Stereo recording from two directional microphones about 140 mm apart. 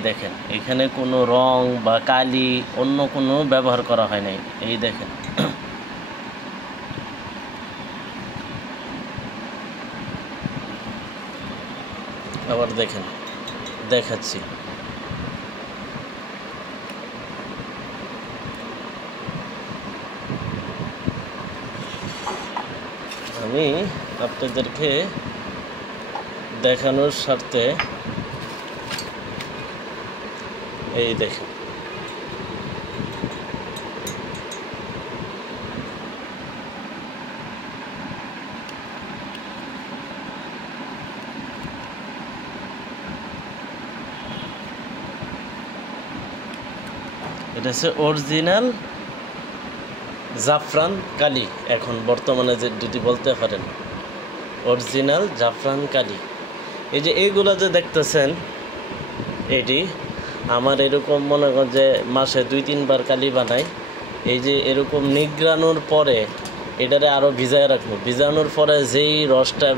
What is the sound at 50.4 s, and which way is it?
Speech, 25° right (ahead or behind).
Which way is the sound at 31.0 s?
25° right (ahead or behind).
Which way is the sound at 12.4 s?
20° right (ahead or behind).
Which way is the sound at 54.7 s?
30° right (ahead or behind).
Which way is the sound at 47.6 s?
15° right (ahead or behind).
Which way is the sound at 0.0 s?
15° right (ahead or behind).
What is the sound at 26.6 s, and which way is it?
Speech, 35° right (ahead or behind).